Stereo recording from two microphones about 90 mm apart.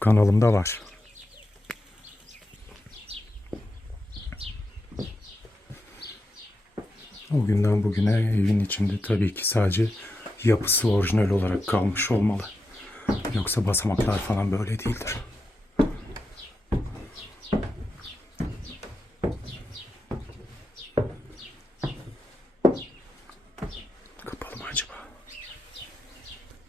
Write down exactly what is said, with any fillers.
kanalımda var. O günden bugüne evin içinde tabii ki sadece yapısı orijinal olarak kalmış olmalı. Yoksa basamaklar falan böyle değildir. Kapalı mı acaba?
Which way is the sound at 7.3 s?
35° left (ahead or behind).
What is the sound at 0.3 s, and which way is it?
Speech, 30° left (ahead or behind).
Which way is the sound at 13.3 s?
25° left (ahead or behind).